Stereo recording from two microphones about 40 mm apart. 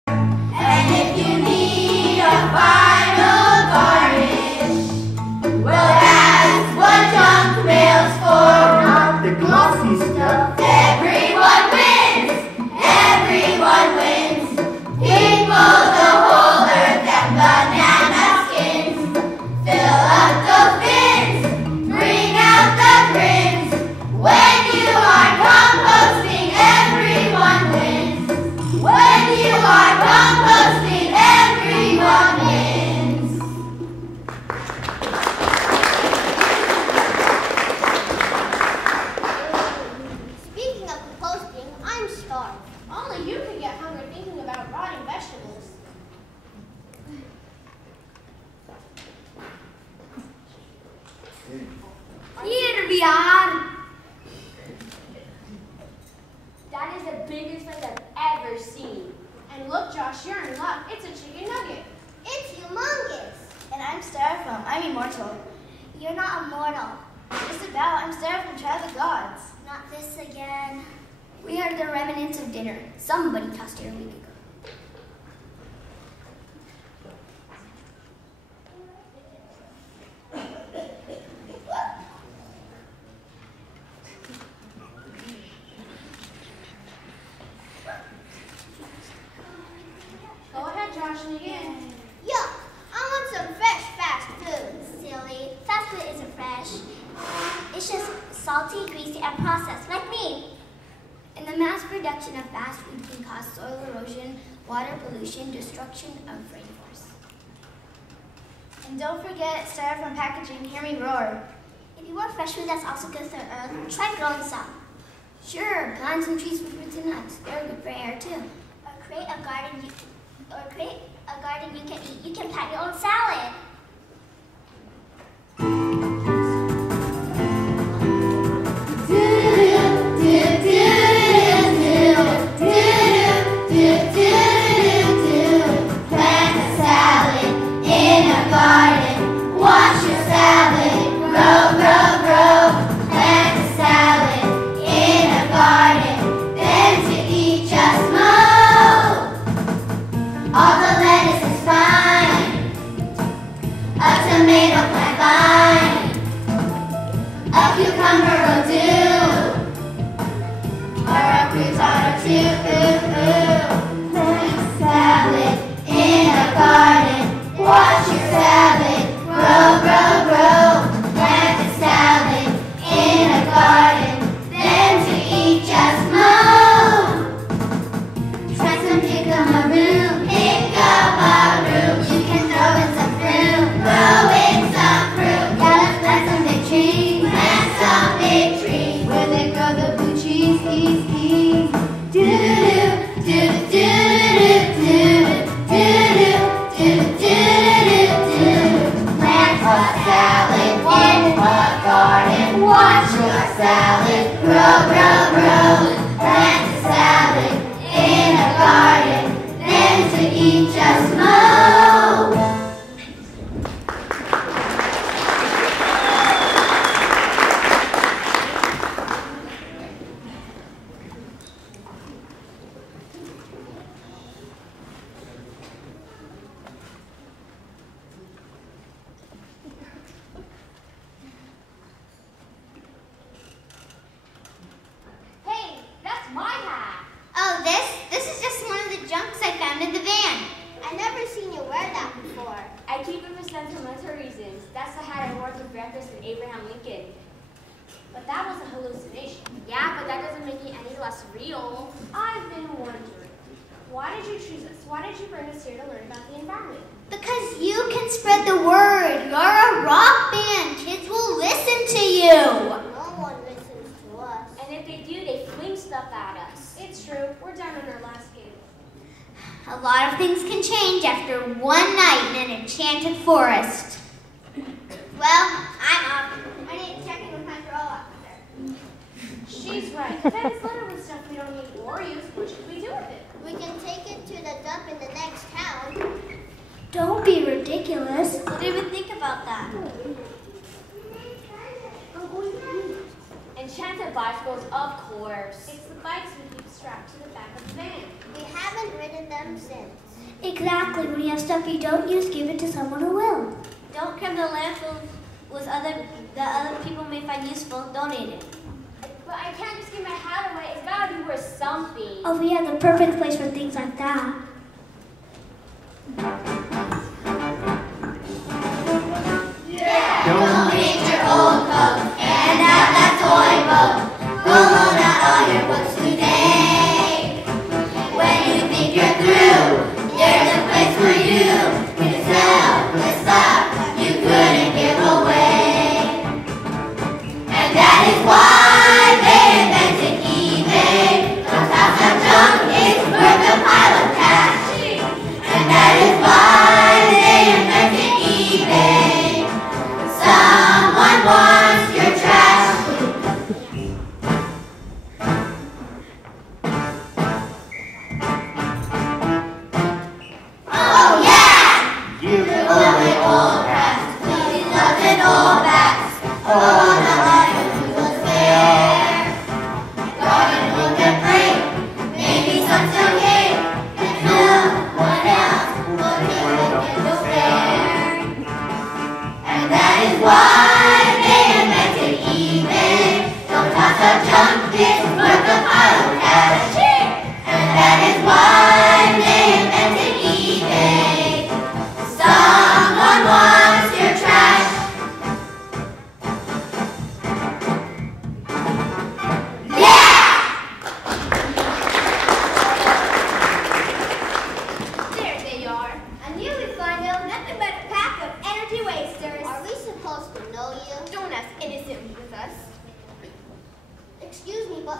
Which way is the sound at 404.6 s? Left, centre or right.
Centre.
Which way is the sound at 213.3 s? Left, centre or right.
Centre.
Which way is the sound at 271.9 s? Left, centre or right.
Centre.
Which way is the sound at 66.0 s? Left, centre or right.
Centre.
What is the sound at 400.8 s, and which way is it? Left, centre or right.
Thump, centre.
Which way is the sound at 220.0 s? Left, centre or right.
Right.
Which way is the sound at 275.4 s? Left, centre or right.
Centre.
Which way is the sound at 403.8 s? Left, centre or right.
Centre.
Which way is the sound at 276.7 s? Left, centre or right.
Centre.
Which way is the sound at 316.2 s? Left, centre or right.
Centre.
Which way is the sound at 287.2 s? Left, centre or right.
Centre.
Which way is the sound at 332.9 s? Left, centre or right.
Centre.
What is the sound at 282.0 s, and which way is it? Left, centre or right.
A woman's voice, centre.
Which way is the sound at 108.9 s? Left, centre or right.
Centre.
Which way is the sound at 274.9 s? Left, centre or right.
Centre.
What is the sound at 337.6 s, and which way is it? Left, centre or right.
Choir, centre.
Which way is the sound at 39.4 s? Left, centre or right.
Centre.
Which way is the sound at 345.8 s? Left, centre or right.
Centre.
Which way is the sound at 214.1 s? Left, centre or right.
Centre.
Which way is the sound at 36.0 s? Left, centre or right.
Centre.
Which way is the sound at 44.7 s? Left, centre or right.
Centre.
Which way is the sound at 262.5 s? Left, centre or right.
Centre.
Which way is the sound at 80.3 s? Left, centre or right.
Left.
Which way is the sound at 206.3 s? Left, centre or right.
Centre.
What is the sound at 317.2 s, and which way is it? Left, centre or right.
Music, centre.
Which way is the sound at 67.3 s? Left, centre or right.
Centre.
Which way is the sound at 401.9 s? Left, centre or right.
Centre.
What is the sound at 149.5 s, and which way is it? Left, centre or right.
Music, centre.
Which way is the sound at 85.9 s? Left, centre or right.
Centre.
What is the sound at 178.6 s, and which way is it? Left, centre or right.
Child singing, centre.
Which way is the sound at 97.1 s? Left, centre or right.
Centre.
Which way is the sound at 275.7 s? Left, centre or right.
Centre.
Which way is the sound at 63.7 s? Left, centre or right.
Centre.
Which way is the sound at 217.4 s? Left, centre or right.
Centre.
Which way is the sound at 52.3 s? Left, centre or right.
Centre.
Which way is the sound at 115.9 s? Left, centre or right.
Centre.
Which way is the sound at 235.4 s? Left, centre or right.
Centre.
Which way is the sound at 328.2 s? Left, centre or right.
Centre.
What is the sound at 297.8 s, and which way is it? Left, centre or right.
A woman's voice, centre.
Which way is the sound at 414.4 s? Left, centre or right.
Centre.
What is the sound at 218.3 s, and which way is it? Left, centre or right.
Applause, left.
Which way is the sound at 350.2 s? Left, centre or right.
Centre.